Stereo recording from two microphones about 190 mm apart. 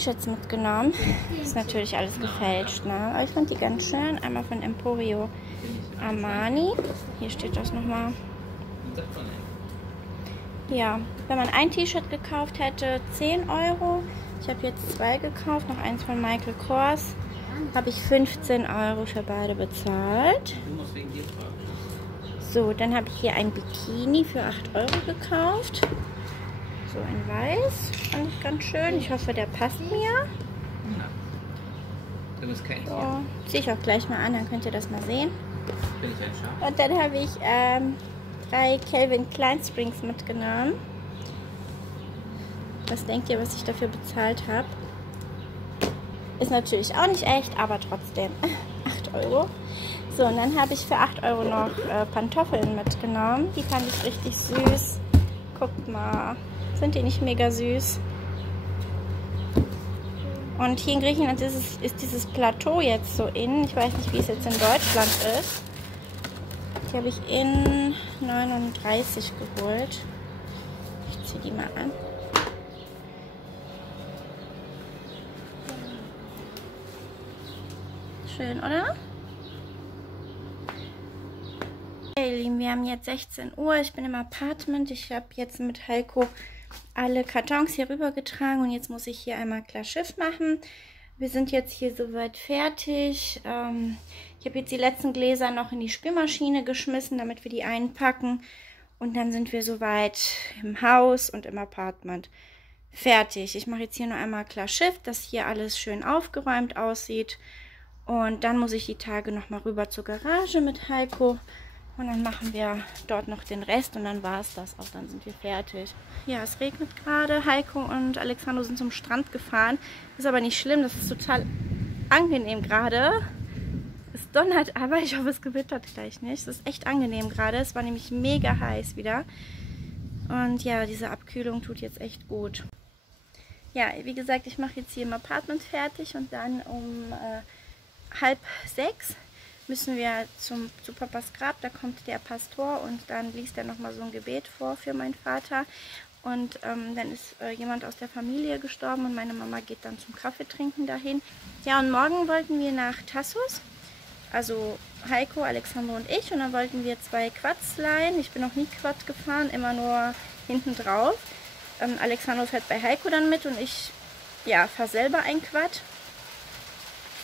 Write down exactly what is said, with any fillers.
Schätze mitgenommen. Ist natürlich alles gefälscht, ne? Aber ich fand die ganz schön. Einmal von Emporio Armani. Hier steht das nochmal. Ja, wenn man ein T-Shirt gekauft hätte, zehn Euro. Ich habe jetzt zwei gekauft, noch eins von Michael Kors. Habe ich fünfzehn Euro für beide bezahlt. So, dann habe ich hier ein Bikini für acht Euro gekauft. So in weiß. Fand ich ganz schön. Ich hoffe, der passt mir. So, ziehe ich auch gleich mal an, dann könnt ihr das mal sehen. Und dann habe ich ähm, drei Calvin Klein Springs mitgenommen. Was denkt ihr, was ich dafür bezahlt habe? Ist natürlich auch nicht echt, aber trotzdem acht Euro. So, und dann habe ich für acht Euro noch äh, Pantoffeln mitgenommen. Die fand ich richtig süß. Guckt mal. Sind die nicht mega süß? Und hier in Griechenland ist, es, ist dieses Plateau jetzt so in. Ich weiß nicht, wie es jetzt in Deutschland ist. Die habe ich in neununddreißig geholt. Ich ziehe die mal an. Schön, oder? Hey, Lieben, wir haben jetzt sechzehn Uhr. Ich bin im Apartment. Ich habe jetzt mit Heiko alle Kartons hier rüber getragen und jetzt muss ich hier einmal klar Schiff machen. Wir sind jetzt hier soweit fertig. Ähm, ich habe jetzt die letzten Gläser noch in die Spülmaschine geschmissen, damit wir die einpacken. Und dann sind wir soweit im Haus und im Apartment fertig. Ich mache jetzt hier noch einmal klar Schiff, dass hier alles schön aufgeräumt aussieht. Und dann muss ich die Tage noch mal rüber zur Garage mit Heiko. Und dann machen wir dort noch den Rest und dann war es das auch. Dann sind wir fertig. Ja, es regnet gerade. Heiko und Alexandro sind zum Strand gefahren. Ist aber nicht schlimm, das ist total angenehm gerade. Es donnert aber, ich hoffe, es gewittert gleich nicht. Es ist echt angenehm gerade. Es war nämlich mega heiß wieder. Und ja, diese Abkühlung tut jetzt echt gut. Ja, wie gesagt, ich mache jetzt hier im Apartment fertig und dann um äh, halb sechs müssen wir zum, zu Papas Grab. Da kommt der Pastor und dann liest er nochmal so ein Gebet vor für meinen Vater. Und ähm, dann ist äh, jemand aus der Familie gestorben und meine Mama geht dann zum Kaffee trinken dahin. Ja, und morgen wollten wir nach Tassos, also Heiko, Alexandro und ich. Und dann wollten wir zwei Quads leihen. Ich bin noch nie Quad gefahren, immer nur hinten drauf. Ähm, Alexandro fährt bei Heiko dann mit und ich ja, fahre selber ein Quad.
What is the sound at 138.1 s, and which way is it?
A woman's voice, centre (ahead or behind).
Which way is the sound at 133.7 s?
5° left (ahead or behind).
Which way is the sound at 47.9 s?
15° left (ahead or behind).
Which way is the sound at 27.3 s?
5° left (ahead or behind).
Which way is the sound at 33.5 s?
5° left (ahead or behind).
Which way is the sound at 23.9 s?
30° left (ahead or behind).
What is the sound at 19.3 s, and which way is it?
A woman's voice, 25° left (ahead or behind).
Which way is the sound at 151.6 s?
Centre (ahead or behind).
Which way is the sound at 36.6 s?
15° left (ahead or behind).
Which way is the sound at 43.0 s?
25° left (ahead or behind).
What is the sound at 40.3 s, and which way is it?
A woman's voice, 25° left (ahead or behind).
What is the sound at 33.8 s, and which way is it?
A woman's voice, 25° left (ahead or behind).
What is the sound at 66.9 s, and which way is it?
Speech, 25° left (ahead or behind).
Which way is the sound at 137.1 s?
10° left (ahead or behind).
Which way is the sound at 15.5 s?
5° left (ahead or behind).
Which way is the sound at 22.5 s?
10° left (ahead or behind).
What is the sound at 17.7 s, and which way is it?
A woman's voice, 20° left (ahead or behind).